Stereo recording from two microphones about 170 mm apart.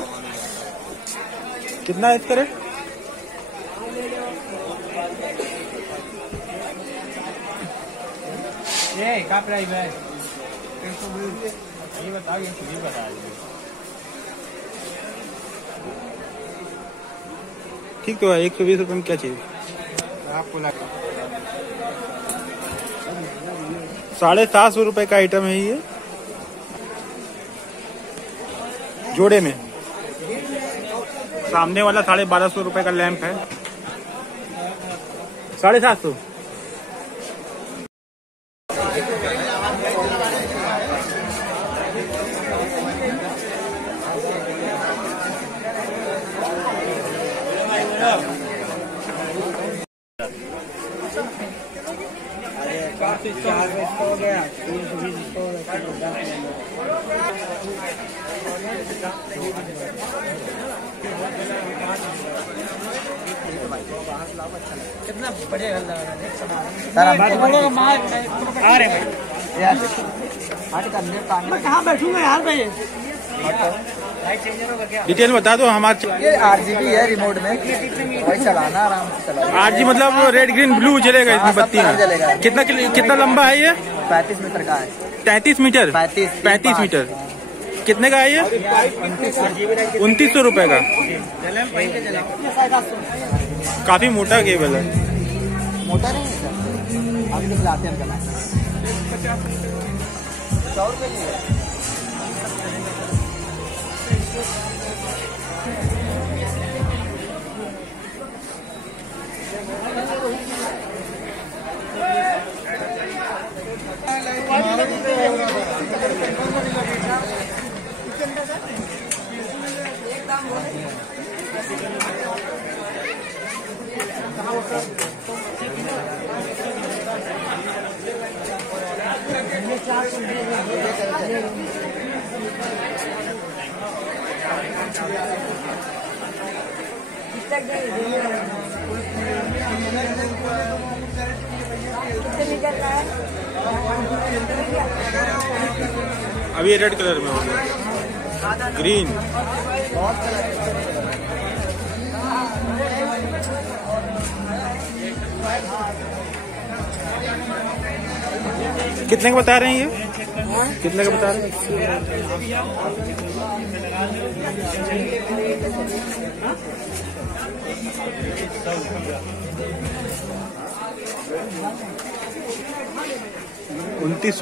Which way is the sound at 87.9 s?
5° right (ahead or behind).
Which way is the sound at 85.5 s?
10° right (ahead or behind).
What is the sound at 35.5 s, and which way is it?
A man's voice, 15° right (ahead or behind).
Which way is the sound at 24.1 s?
Centre (ahead or behind).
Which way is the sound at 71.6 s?
20° left (ahead or behind).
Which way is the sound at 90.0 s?
10° right (ahead or behind).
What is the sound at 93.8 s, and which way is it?
Speech, centre (ahead or behind).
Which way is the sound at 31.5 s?
Centre (ahead or behind).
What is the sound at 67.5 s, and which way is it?
A man's voice, 35° left (ahead or behind).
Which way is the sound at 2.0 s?
15° right (ahead or behind).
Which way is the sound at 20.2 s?
60° right (ahead or behind).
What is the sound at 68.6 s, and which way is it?
Speech, 60° right (ahead or behind).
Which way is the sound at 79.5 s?
5° right (ahead or behind).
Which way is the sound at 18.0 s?
Centre (ahead or behind).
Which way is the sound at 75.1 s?
Centre (ahead or behind).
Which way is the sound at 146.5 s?
5° right (ahead or behind).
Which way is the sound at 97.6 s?
10° left (ahead or behind).